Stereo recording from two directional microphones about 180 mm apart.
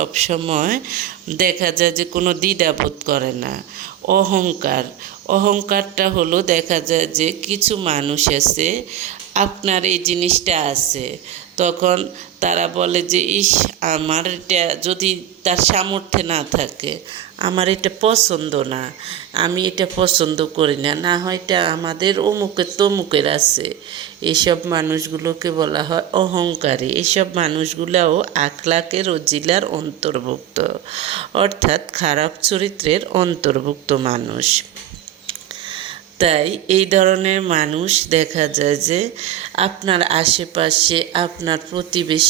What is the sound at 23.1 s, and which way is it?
Speech, 30° right (ahead or behind).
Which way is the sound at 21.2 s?
20° right (ahead or behind).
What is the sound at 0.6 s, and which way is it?
A man's voice, 50° right (ahead or behind).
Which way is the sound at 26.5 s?
35° right (ahead or behind).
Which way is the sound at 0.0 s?
40° right (ahead or behind).